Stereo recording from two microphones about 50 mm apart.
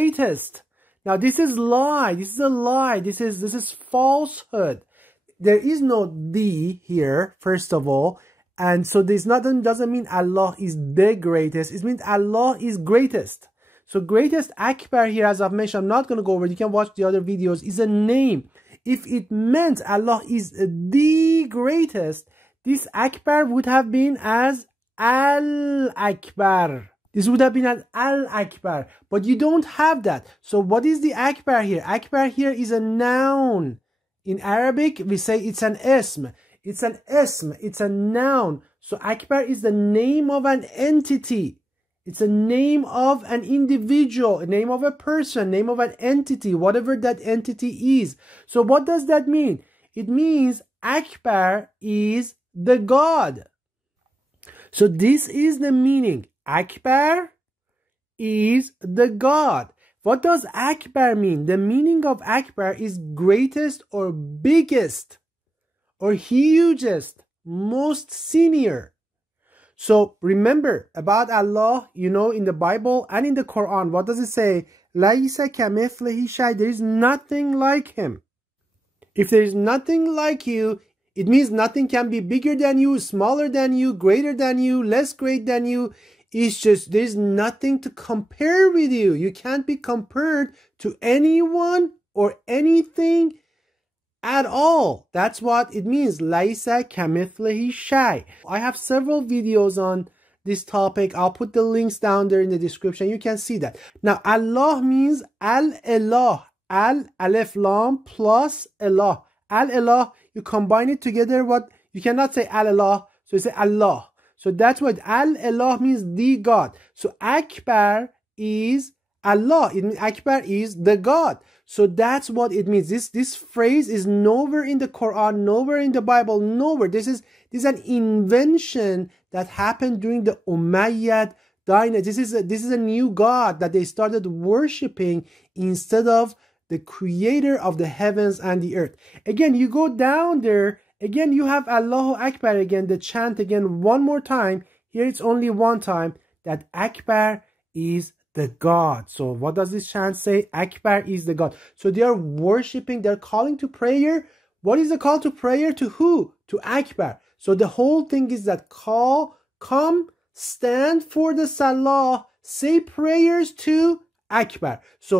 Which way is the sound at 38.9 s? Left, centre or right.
Right.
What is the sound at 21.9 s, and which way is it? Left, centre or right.
Speech, right.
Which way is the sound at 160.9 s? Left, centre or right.
Left.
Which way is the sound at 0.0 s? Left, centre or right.
Right.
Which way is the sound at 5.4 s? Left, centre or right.
Right.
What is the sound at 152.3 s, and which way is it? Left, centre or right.
Speech, centre.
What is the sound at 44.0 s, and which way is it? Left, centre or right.
Speech, centre.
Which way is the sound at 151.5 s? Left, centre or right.
Right.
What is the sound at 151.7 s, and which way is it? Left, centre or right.
Speech, centre.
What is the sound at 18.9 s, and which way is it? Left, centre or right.
Speech, right.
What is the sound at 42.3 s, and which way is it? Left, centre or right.
Speech, right.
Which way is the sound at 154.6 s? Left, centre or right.
Centre.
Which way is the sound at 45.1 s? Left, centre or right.
Centre.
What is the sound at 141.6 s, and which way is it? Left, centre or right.
Speech, right.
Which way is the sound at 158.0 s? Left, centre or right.
Centre.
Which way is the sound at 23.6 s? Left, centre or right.
Right.